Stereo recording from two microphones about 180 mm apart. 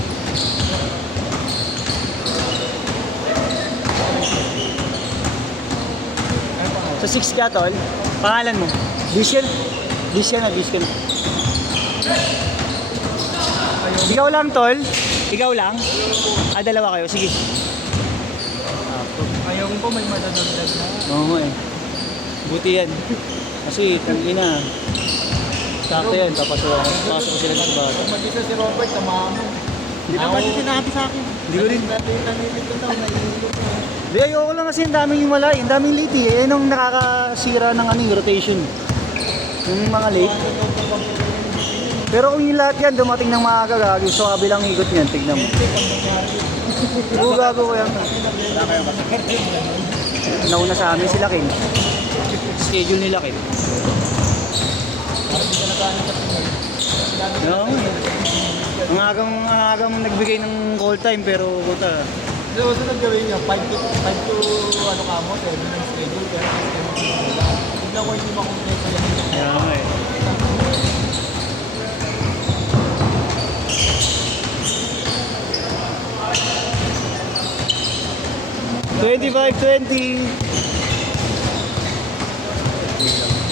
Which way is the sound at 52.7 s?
35° left (ahead or behind).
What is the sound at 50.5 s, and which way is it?
Speech, 15° right (ahead or behind).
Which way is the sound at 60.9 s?
65° left (ahead or behind).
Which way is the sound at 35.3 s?
10° right (ahead or behind).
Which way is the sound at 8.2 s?
Centre (ahead or behind).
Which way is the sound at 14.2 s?
20° right (ahead or behind).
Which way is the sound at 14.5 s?
5° left (ahead or behind).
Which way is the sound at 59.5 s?
55° left (ahead or behind).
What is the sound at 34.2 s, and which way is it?
Speech, 15° left (ahead or behind).